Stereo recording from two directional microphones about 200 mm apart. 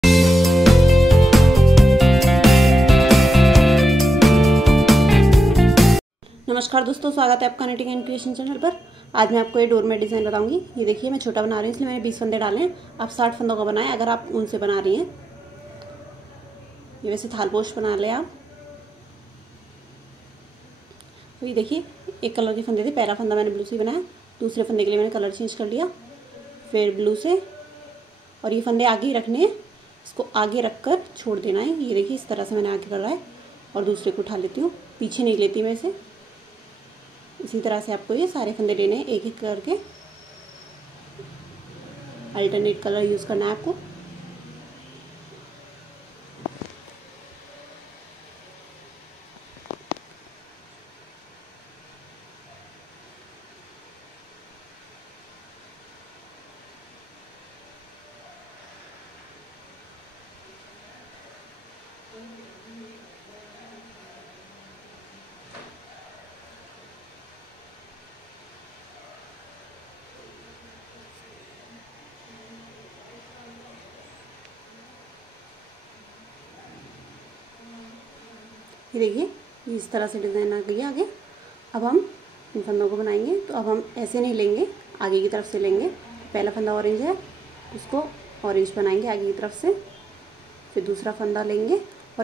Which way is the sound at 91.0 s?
20° right (ahead or behind).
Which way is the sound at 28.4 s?
25° right (ahead or behind).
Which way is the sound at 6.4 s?
25° right (ahead or behind).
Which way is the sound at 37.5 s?
25° right (ahead or behind).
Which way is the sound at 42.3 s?
25° right (ahead or behind).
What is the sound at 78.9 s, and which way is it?
Speech, 20° right (ahead or behind).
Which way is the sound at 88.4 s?
20° right (ahead or behind).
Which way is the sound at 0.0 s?
Centre (ahead or behind).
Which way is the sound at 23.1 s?
25° right (ahead or behind).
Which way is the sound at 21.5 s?
25° right (ahead or behind).